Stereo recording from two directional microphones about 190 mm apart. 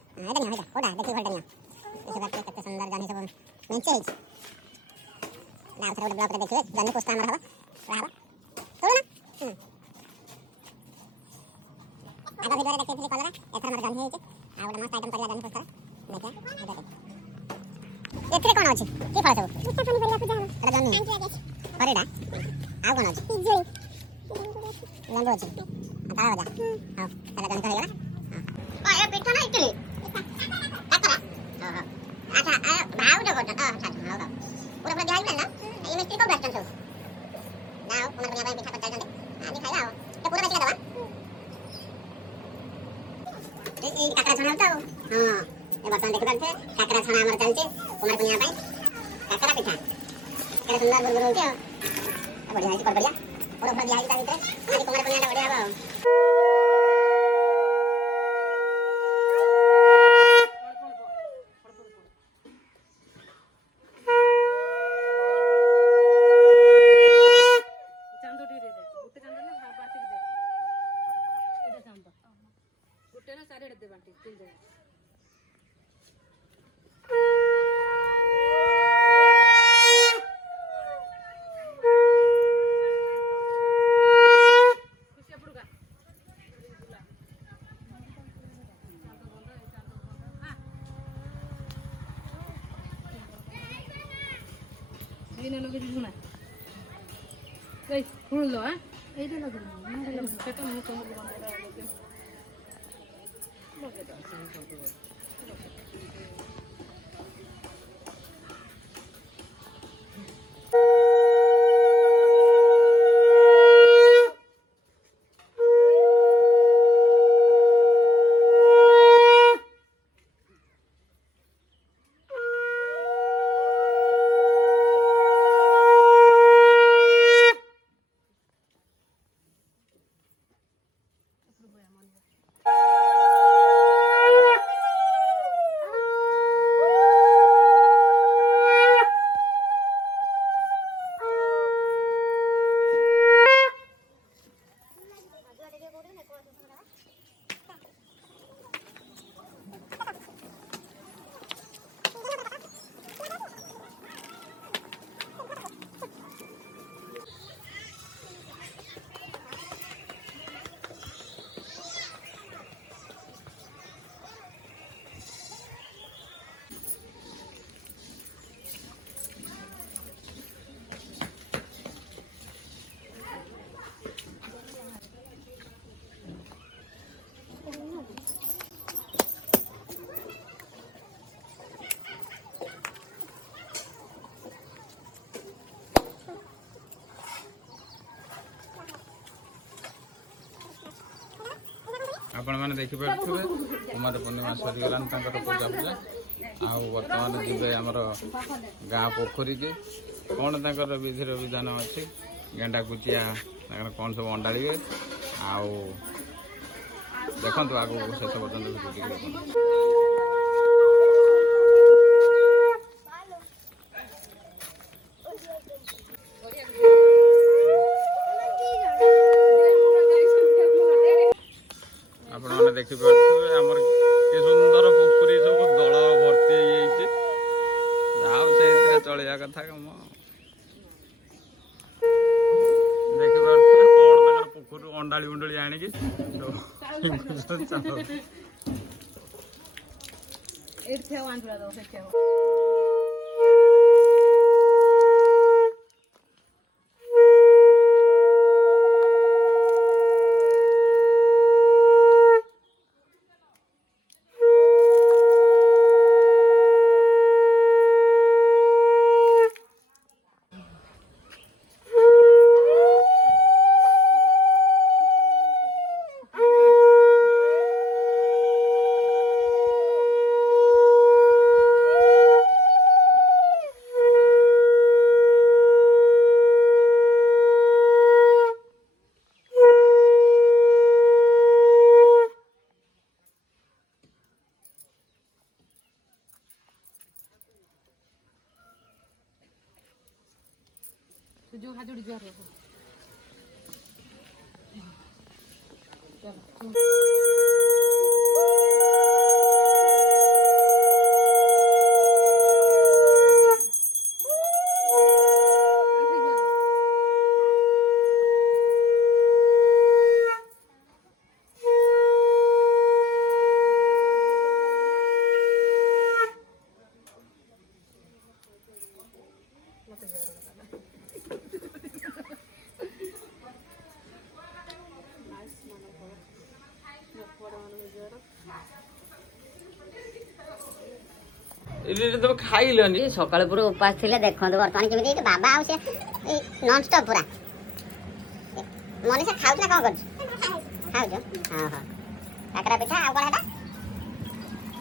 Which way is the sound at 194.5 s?
15° right (ahead or behind).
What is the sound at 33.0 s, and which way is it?
Speech, centre (ahead or behind).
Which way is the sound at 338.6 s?
5° right (ahead or behind).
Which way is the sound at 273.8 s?
15° left (ahead or behind).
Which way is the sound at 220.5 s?
5° right (ahead or behind).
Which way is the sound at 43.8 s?
10° right (ahead or behind).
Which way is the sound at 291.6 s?
20° right (ahead or behind).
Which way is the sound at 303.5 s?
15° left (ahead or behind).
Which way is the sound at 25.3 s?
15° right (ahead or behind).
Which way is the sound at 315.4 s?
55° right (ahead or behind).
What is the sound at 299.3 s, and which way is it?
Bell, 15° left (ahead or behind).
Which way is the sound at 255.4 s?
20° left (ahead or behind).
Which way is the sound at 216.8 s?
20° right (ahead or behind).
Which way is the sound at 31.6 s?
5° right (ahead or behind).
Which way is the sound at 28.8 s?
Centre (ahead or behind).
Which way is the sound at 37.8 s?
Centre (ahead or behind).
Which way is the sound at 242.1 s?
10° left (ahead or behind).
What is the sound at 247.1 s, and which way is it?
Shofar, 5° left (ahead or behind).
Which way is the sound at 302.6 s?
15° left (ahead or behind).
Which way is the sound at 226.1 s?
40° right (ahead or behind).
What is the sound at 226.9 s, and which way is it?
Shofar, 30° right (ahead or behind).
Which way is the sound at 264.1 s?
35° left (ahead or behind).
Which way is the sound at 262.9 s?
30° left (ahead or behind).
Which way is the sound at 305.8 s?
15° left (ahead or behind).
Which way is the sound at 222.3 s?
15° right (ahead or behind).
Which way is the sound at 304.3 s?
Centre (ahead or behind).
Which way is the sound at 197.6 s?
15° right (ahead or behind).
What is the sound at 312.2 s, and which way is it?
Shofar, centre (ahead or behind).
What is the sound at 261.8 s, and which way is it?
Wind instrument, 15° left (ahead or behind).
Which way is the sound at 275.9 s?
10° left (ahead or behind).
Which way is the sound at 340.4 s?
20° right (ahead or behind).